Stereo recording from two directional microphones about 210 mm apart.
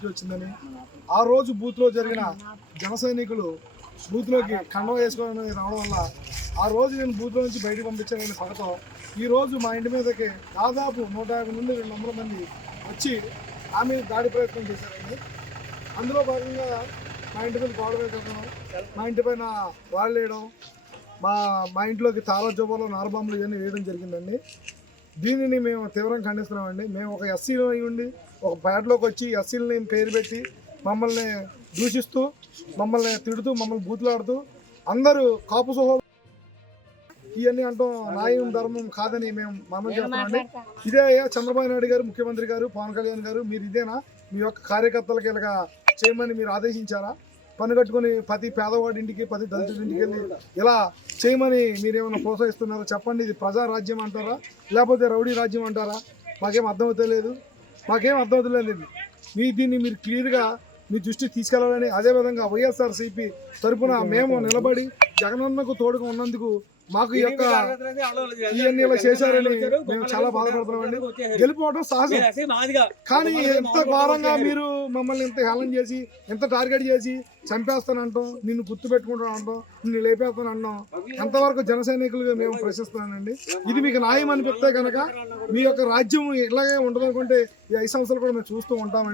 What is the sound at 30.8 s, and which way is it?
Speech, 15° left (ahead or behind).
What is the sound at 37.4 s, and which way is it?
Speech, 15° left (ahead or behind).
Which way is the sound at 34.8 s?
15° left (ahead or behind).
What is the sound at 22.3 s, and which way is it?
A man's voice, 20° left (ahead or behind).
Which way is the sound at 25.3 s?
25° left (ahead or behind).